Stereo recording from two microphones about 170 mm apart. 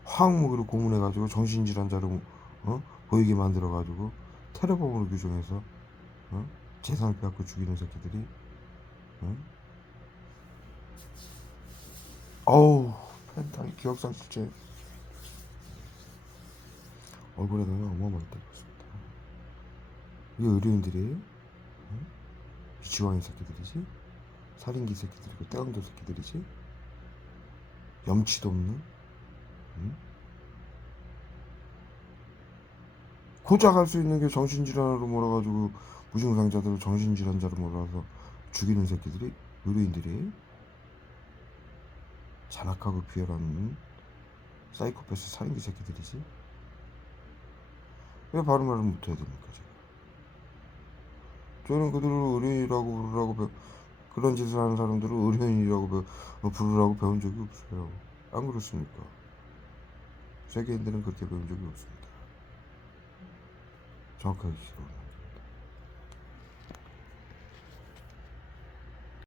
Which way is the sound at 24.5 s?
15° left (ahead or behind).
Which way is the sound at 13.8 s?
15° left (ahead or behind).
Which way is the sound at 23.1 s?
15° left (ahead or behind).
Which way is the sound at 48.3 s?
15° left (ahead or behind).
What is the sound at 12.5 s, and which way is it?
A man's voice, 15° left (ahead or behind).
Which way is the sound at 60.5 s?
15° left (ahead or behind).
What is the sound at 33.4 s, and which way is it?
Speech, 15° left (ahead or behind).